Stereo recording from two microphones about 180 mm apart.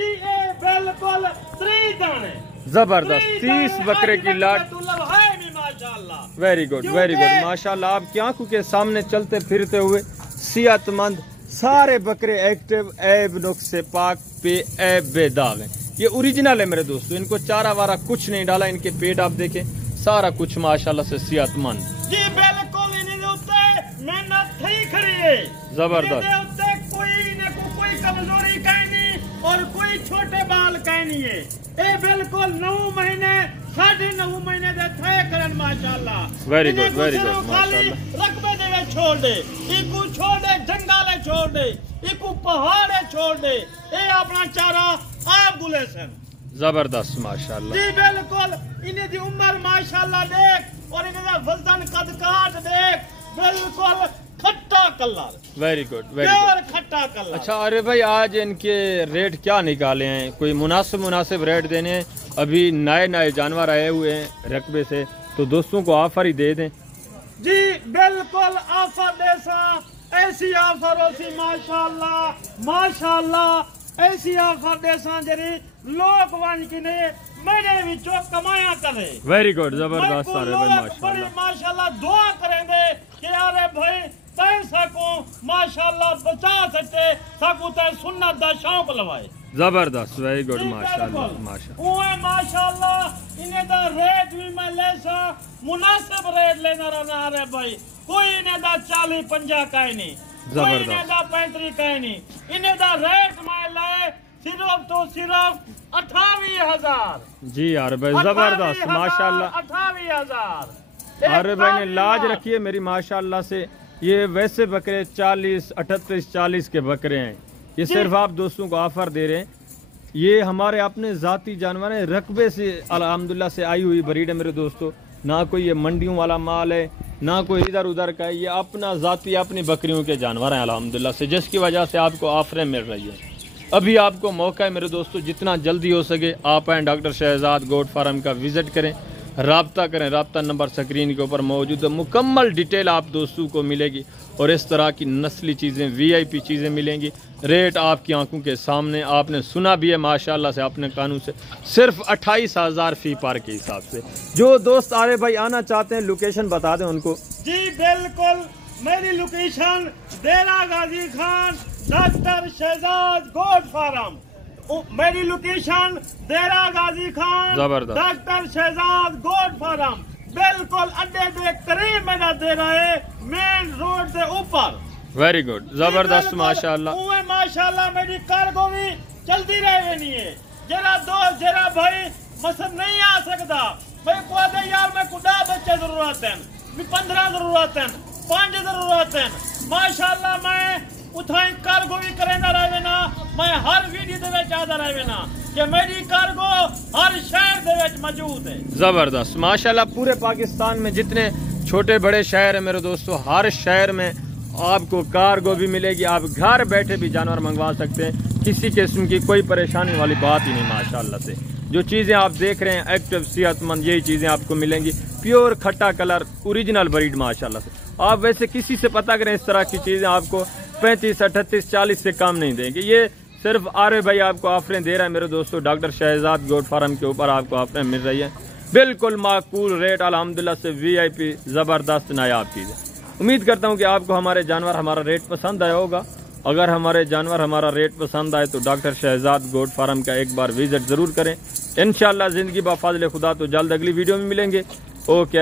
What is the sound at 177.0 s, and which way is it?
A man's voice, 45° right (ahead or behind).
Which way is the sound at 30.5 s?
70° right (ahead or behind).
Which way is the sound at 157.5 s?
40° right (ahead or behind).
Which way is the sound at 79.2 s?
10° left (ahead or behind).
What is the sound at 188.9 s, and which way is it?
A man's voice, centre (ahead or behind).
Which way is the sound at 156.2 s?
15° right (ahead or behind).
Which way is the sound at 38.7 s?
35° right (ahead or behind).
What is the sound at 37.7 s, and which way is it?
Speech, 20° left (ahead or behind).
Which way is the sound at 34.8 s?
65° right (ahead or behind).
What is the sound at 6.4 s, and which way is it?
Speech, 5° right (ahead or behind).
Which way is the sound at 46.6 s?
Centre (ahead or behind).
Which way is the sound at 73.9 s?
50° left (ahead or behind).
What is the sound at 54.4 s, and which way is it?
Speech, 40° right (ahead or behind).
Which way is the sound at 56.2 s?
50° right (ahead or behind).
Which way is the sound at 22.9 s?
40° right (ahead or behind).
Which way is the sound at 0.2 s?
20° left (ahead or behind).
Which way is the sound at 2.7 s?
20° right (ahead or behind).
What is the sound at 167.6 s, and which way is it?
Speech, centre (ahead or behind).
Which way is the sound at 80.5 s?
45° left (ahead or behind).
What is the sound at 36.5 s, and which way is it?
Speech, 5° left (ahead or behind).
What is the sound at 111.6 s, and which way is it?
A man's voice, 10° left (ahead or behind).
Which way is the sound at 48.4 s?
60° right (ahead or behind).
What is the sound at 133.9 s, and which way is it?
A man's voice, 5° right (ahead or behind).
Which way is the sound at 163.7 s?
5° right (ahead or behind).